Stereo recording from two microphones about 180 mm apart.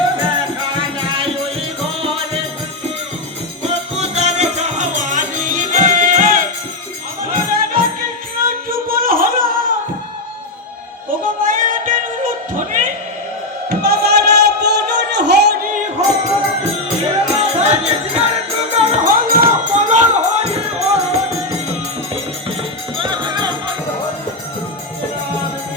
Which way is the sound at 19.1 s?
55° right (ahead or behind).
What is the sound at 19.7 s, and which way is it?
Music, 40° right (ahead or behind).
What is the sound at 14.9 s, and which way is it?
Music, 70° right (ahead or behind).